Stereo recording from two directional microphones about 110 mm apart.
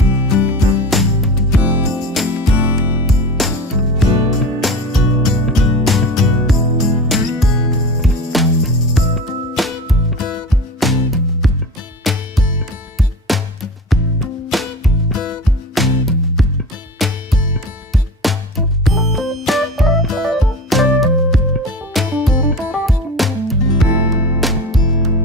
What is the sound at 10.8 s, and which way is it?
Music, centre (ahead or behind).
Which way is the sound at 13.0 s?
Centre (ahead or behind).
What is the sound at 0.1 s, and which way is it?
Music, 15° right (ahead or behind).